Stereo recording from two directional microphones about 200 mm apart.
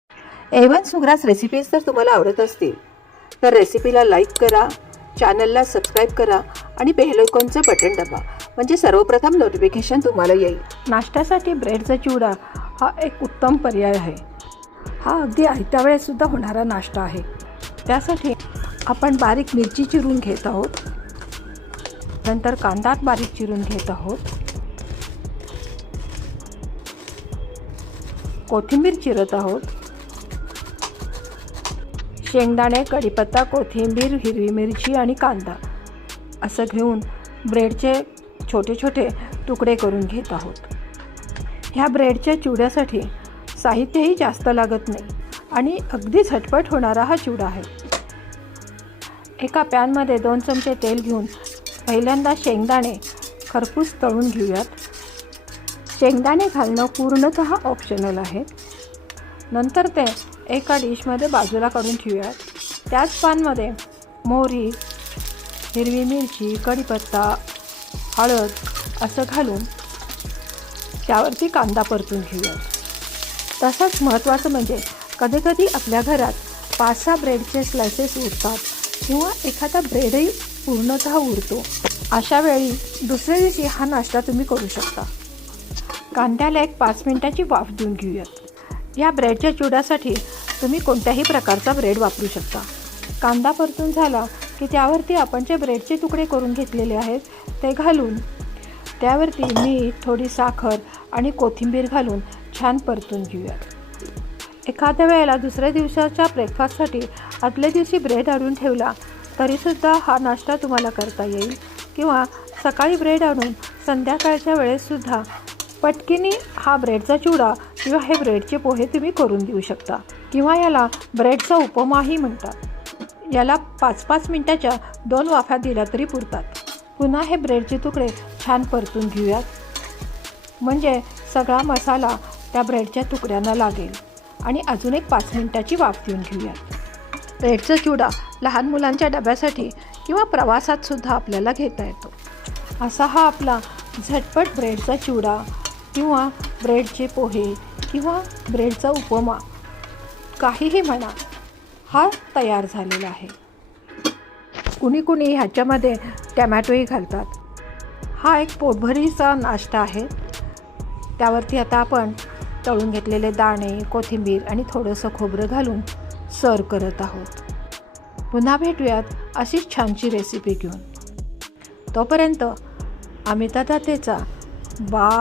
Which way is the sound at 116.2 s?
35° left (ahead or behind).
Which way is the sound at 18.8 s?
10° left (ahead or behind).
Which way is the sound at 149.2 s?
15° left (ahead or behind).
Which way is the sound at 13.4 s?
35° left (ahead or behind).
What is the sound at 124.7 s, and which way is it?
A woman's voice, centre (ahead or behind).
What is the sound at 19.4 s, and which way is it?
A woman's voice, 10° left (ahead or behind).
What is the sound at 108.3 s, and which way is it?
Speech, 40° left (ahead or behind).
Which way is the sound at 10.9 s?
Centre (ahead or behind).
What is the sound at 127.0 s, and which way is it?
A woman's voice, 5° left (ahead or behind).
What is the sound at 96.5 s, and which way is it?
A woman's voice, centre (ahead or behind).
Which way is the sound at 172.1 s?
5° left (ahead or behind).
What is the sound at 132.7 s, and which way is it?
Speech, 5° left (ahead or behind).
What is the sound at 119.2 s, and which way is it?
Speech, 20° left (ahead or behind).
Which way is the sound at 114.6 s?
35° left (ahead or behind).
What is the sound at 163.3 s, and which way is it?
A woman's voice, 5° left (ahead or behind).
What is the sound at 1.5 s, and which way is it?
A woman's voice, 40° left (ahead or behind).